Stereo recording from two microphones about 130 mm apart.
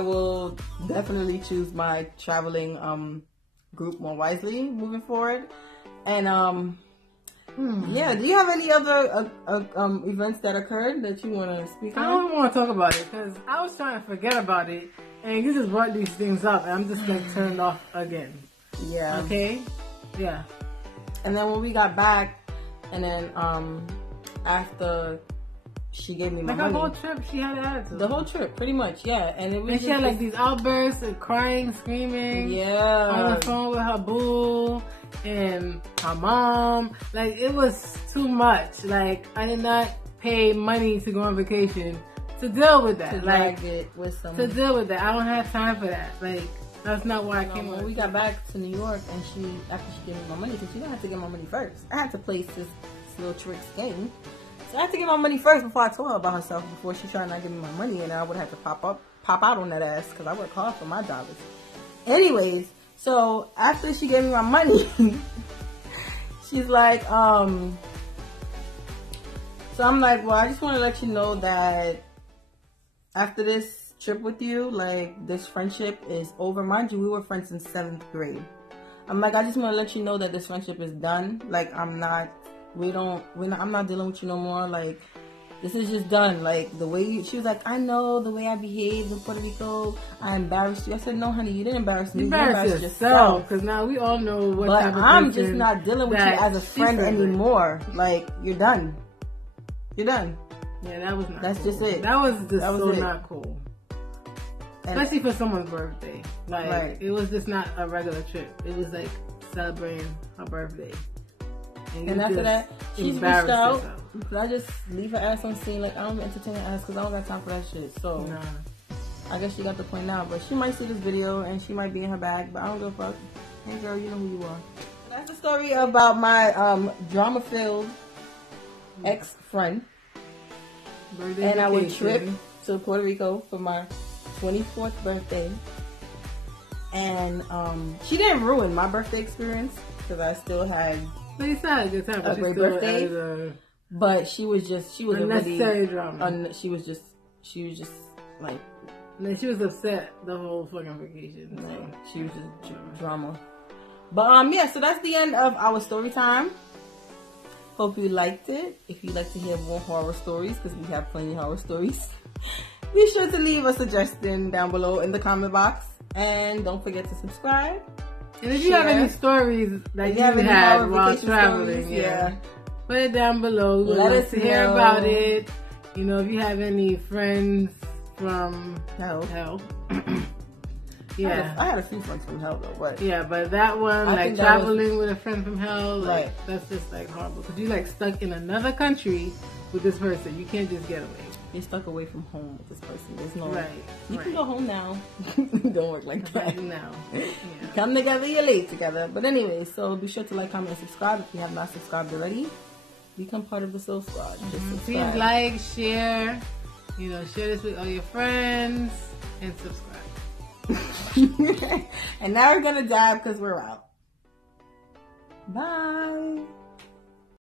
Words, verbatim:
I will definitely choose my traveling um, group more wisely moving forward. And um, hmm. yeah, do you have any other uh, uh, um, events that occurred that you want to speak on? I don't want to talk about it because I was trying to forget about it, and you just brought these things up, and I'm just like turned off again. Yeah. Okay. Yeah. And then when we got back, and then um, after she gave me my like money, the whole trip she had an attitude. The whole trip, pretty much, yeah. And it was. And she had like these outbursts and crying, screaming. Yeah. On the phone with her boo and her mom. Like it was too much. Like I did not pay money to go on vacation to deal with that. To like it with some. To deal with that, I don't have time for that. Like. That's not why I came no, when we got back to New York and she, after she gave me my money, because you don't have to get my money first. I had to place this, this little tricks game. So I had to get my money first before I told her about herself, before she tried not to give me my money, and I would have to pop up, pop out on that ass, because I work hard for my dollars. Anyways, so after she gave me my money, she's like, um, so I'm like, well, I just want to let you know that after this trip with you, like this friendship is over. Mind you, we were friends in seventh grade. I'm like, I just want to let you know that this friendship is done. Like I'm not, we don't, we're not, I'm not dealing with you no more. Like this is just done. Like the way you, she was like, I know the way I behaved in Puerto Rico, I embarrassed you. I said, no, honey, you didn't embarrass me. You embarrassed, you embarrassed yourself. Because now we all know what. But type of I'm just not dealing with you as a friend anymore. Like you're done. You're done. Yeah, that was not. That's cool. Just it. That was just that was so it. Not cool. And especially for someone's birthday. Like, right. It was just not a regular trip. It was like celebrating her birthday. And, and after that, she's reached out. Yourself. I just leave her ass on scene. Like, I don't entertain her ass because I don't got time for that shit. So, nah. I guess she got the point now. But she might see this video and she might be in her bag. But I don't give a fuck. Hey, girl, you know who you are. That's the story about my um, drama-filled ex-friend. Birthday and vacation. I would trip to Puerto Rico for my twenty-fourth birthday, and um, she didn't ruin my birthday experience because I still had a good time, a great birthday. A, but she was just she was unnecessary drama. Un, she was just she was just like and then she was upset the whole fucking vacation. So. No, she was just dr- drama. But um yeah, so that's the end of our story time. Hope you liked it. If you'd like to hear more horror stories, because we have plenty of horror stories. Be sure to leave a suggestion down below in the comment box. And don't forget to subscribe. And if share. You have any stories that if you, you had while traveling, stories, yeah. yeah. Put it down below. We'd Let us hear know. about it. You know, if you have any friends from hell. hell. yeah. I had, a, I had a few friends from hell though, right? Yeah, but that one, I like traveling was... with a friend from hell, like right. that's just like horrible. Because you're like stuck in another country with this person. You can't just get away. You're stuck away from home with this person. There's no right. You right. can go home now. Don't work like that. Right now. Yeah. Come together, you're late together. But anyway, so be sure to like, comment, and subscribe if you have not subscribed already. Become part of the Soul Squad. Just mm-hmm. Please like, share. You know, share this with all your friends and subscribe. And now we're gonna dab because we're out. Bye.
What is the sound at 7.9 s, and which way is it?
Speech, 35° left (ahead or behind).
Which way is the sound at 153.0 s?
35° left (ahead or behind).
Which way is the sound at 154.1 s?
50° left (ahead or behind).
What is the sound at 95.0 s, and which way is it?
Speech, 35° left (ahead or behind).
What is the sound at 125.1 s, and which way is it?
A woman's voice, 50° left (ahead or behind).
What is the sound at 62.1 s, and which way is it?
A woman's voice, 30° left (ahead or behind).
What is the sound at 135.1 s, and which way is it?
Speech, 40° left (ahead or behind).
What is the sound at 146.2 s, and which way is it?
Speech, 35° left (ahead or behind).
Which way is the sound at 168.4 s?
10° right (ahead or behind).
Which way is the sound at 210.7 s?
30° left (ahead or behind).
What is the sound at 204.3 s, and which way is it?
Music, centre (ahead or behind).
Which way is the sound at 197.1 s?
35° left (ahead or behind).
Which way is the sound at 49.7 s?
40° left (ahead or behind).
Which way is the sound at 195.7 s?
40° left (ahead or behind).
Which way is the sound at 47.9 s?
35° left (ahead or behind).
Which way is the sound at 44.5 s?
10° right (ahead or behind).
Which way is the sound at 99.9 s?
30° left (ahead or behind).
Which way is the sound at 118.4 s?
Centre (ahead or behind).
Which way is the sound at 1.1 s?
30° left (ahead or behind).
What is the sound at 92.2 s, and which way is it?
Speech, 15° right (ahead or behind).